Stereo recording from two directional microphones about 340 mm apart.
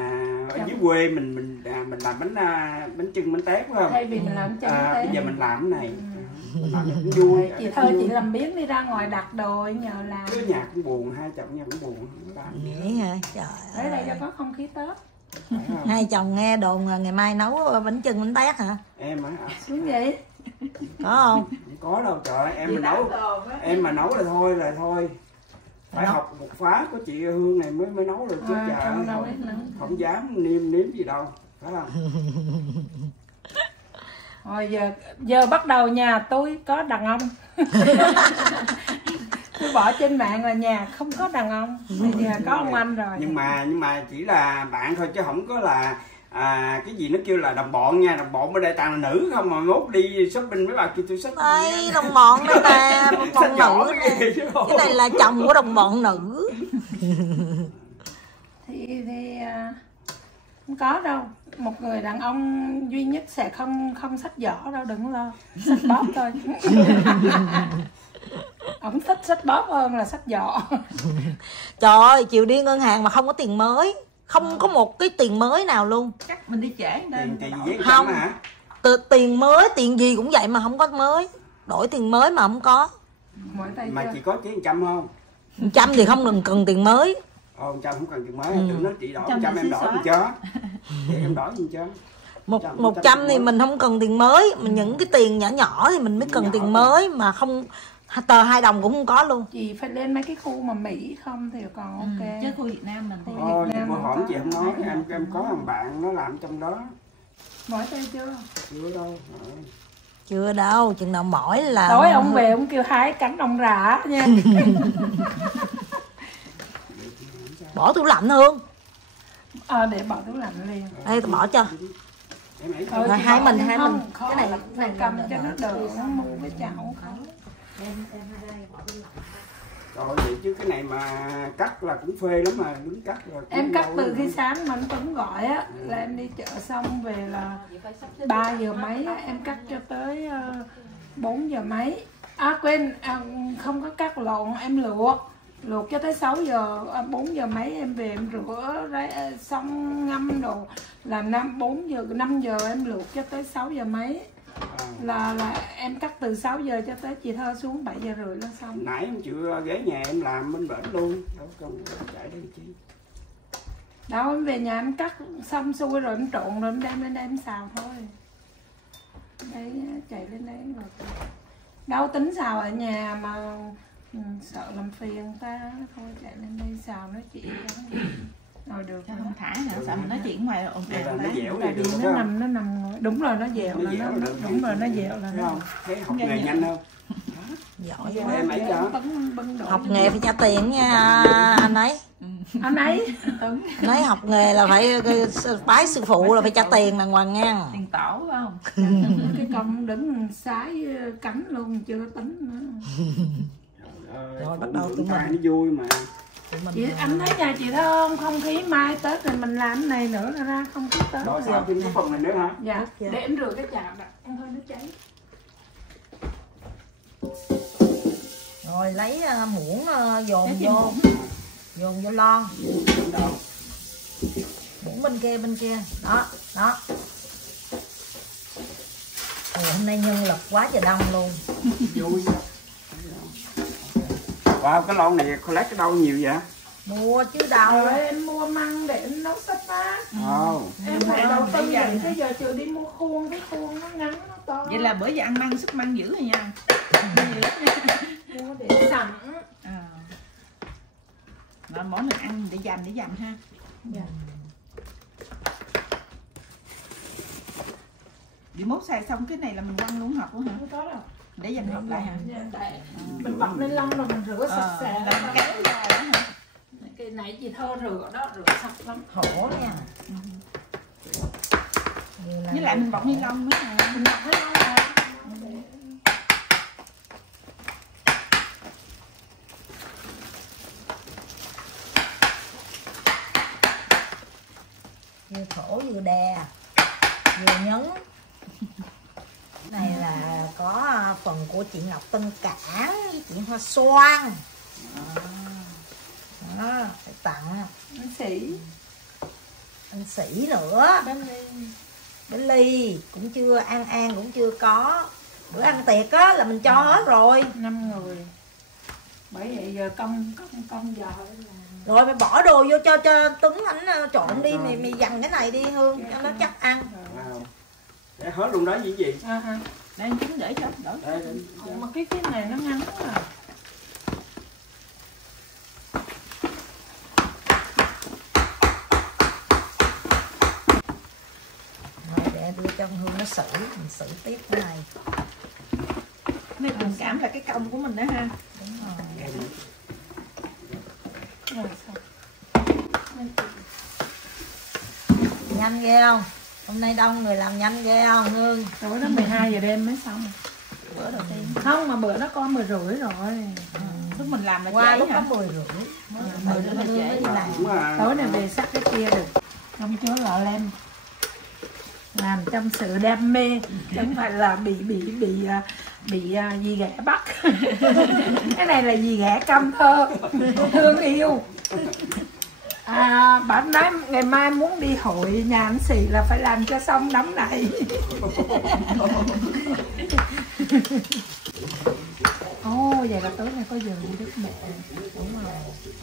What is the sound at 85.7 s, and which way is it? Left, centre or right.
A woman's voice, centre.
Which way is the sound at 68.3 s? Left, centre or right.
Centre.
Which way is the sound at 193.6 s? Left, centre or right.
Centre.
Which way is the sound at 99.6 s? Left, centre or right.
Centre.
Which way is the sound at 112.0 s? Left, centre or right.
Centre.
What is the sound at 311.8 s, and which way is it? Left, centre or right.
A woman's voice, right.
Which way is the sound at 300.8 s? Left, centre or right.
Right.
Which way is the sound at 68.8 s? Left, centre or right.
Centre.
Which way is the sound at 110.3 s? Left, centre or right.
Centre.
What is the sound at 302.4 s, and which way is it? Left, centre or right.
Speech, right.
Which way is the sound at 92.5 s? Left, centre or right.
Centre.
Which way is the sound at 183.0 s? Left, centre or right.
Centre.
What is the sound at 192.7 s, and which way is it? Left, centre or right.
Speech, centre.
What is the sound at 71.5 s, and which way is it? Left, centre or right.
A woman's voice, centre.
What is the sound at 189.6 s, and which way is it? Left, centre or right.
Speech, centre.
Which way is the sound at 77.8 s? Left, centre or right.
Centre.